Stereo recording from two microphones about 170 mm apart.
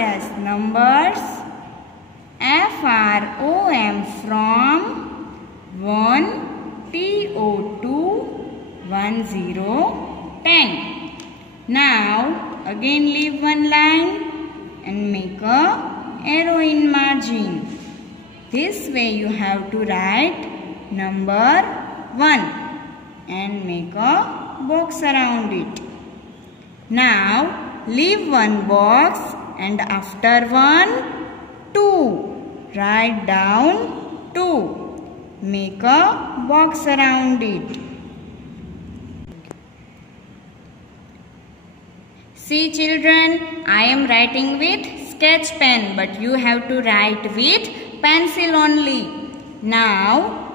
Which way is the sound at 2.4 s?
85° left.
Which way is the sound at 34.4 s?
90° left.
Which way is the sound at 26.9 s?
90° left.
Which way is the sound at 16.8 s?
85° left.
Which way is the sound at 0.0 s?
80° left.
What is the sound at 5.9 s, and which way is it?
A woman's voice, 90° left.